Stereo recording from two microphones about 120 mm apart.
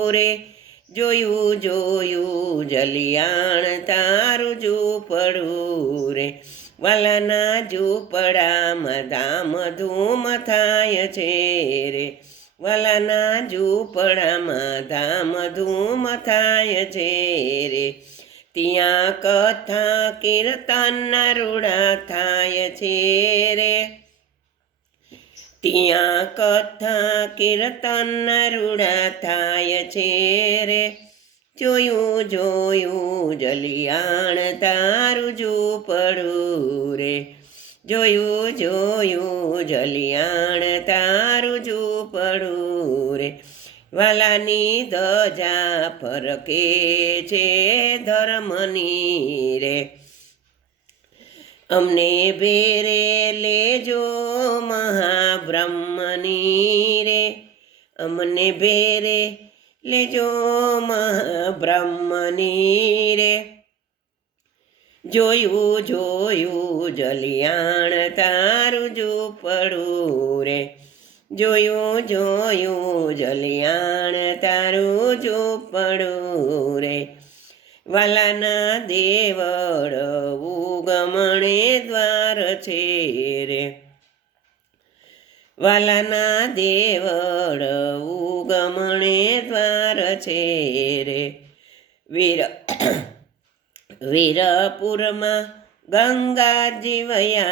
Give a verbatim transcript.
રે જોયું જોયું જલિયાણ તારું ઝૂંપડું રે વાલાના ઝૂંપડામાં ધામ ધૂમ થાય છે રે વાલાના ઝૂંપડામાં ધામ ધૂમ થાય છે રે ત્યાં કથા કીર્તનના રૂડા થાય છે રે ત્યાં કથા કીર્તનના રૂડા થાય છે રે જોયું જોયું જલિયાણ તારું ઝૂંપડું રે જોયું જોયું જલિયાણ તારું ઝૂંપડું રે વાલાની ધજા ફરકે છે ધર્મની રે અમને ભેરે લેજો મહાબ્રહ્મની રે અમને ભેરે લેજો મહાબ્રહ્મની રે જોયું જોયું જલિયાણ તારું ઝૂંપડું રે જોયું જોયું જલિયાણ તારું ઝૂંપડું રે વાલાના દેવળ ઉગમણે દ્વાર છે રે વાલાના દેવળ ઉગમણે દ્વાર છે રે વીર વીરપુરમાં ગંગાજી વયા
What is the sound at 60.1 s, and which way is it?
Mantra, 30° left (ahead or behind).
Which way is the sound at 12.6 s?
30° left (ahead or behind).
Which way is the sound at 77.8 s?
30° left (ahead or behind).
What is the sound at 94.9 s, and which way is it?
Mantra, 30° left (ahead or behind).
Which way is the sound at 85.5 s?
35° left (ahead or behind).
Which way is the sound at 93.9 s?
30° left (ahead or behind).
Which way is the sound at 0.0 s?
30° left (ahead or behind).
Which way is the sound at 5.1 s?
30° left (ahead or behind).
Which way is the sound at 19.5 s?
30° left (ahead or behind).